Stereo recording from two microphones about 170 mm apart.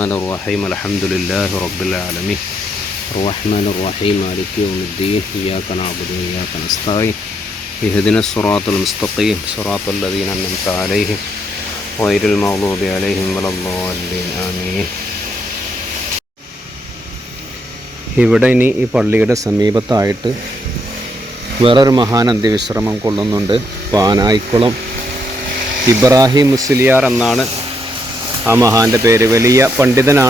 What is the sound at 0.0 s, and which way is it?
Speech, 15° left (ahead or behind).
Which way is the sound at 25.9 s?
15° right (ahead or behind).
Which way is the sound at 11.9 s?
5° left (ahead or behind).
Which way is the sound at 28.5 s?
15° right (ahead or behind).